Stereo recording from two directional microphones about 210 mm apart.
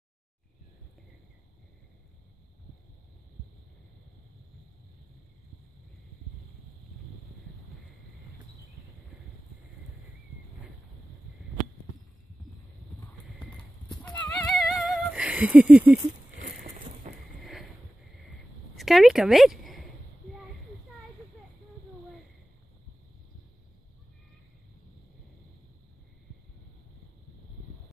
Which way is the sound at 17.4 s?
Centre (ahead or behind).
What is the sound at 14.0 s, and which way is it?
Music, 5° left (ahead or behind).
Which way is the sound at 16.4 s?
40° right (ahead or behind).